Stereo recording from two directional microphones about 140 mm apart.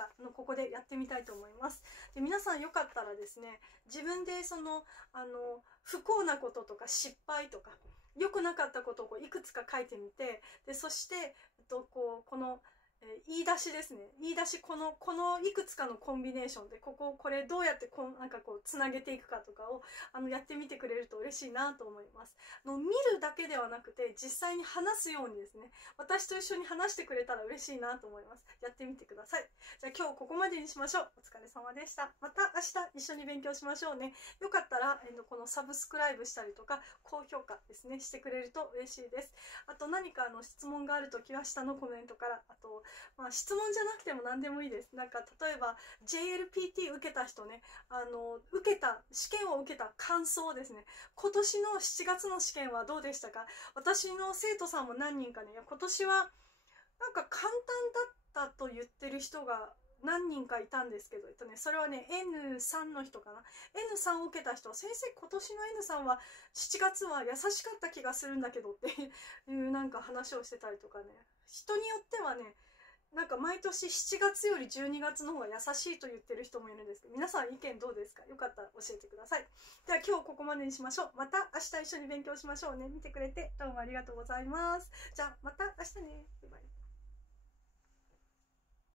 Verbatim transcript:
のここでやってみたいと思います。で、皆さんよかったらですね、自分でそのあの不幸なこととか失敗とか良くなかったことをこういくつか書いてみて、でそして、えっと、こうこのえー、言い出しですね。言い出し、この、このいくつかのコンビネーションで、ここ、これどうやってこん、なんかこう、つなげていくかとかを、あの、やってみてくれると嬉しいなと思います。あの、見るだけではなくて、実際に話すようにですね、私と一緒に話してくれたら嬉しいなと思います。やってみてください。じゃあ今日ここまでにしましょう。お疲れ様でした。また明日一緒に勉強しましょうね。よかったら、えー、このサブスクライブしたりとか、高評価ですね、してくれると嬉しいです。あと何かあの、質問があるときは下のコメントから、あと、まあ、質問じゃなくても何でもいいです。なんか例えば ジェイエルピーティー 受けた人ね、あの受けた試験を受けた感想ですね。今年のしちがつの試験はどうでしたか？私の生徒さんも何人かね、今年はなんか簡単だったと言ってる人が何人かいたんですけど、えっとね、それはね エヌスリー の人かな。 エヌスリー を受けた人、先生今年の エヌスリー はしちがつは優しかった気がするんだけどっていうなんか話をしてたりとかね、人によってはね、なんか毎年しちがつよりじゅうにがつの方が優しいと言ってる人もいるんですけど、皆さん意見どうですか？よかったら教えてください。では今日ここまでにしましょう。また明日一緒に勉強しましょうね。見てくれてどうもありがとうございます。じゃあまた明日ね。バイバイ。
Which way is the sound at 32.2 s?
25° left (ahead or behind).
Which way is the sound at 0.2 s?
25° left (ahead or behind).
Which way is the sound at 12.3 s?
25° left (ahead or behind).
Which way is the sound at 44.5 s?
25° left (ahead or behind).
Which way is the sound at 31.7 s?
10° left (ahead or behind).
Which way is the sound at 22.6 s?
25° left (ahead or behind).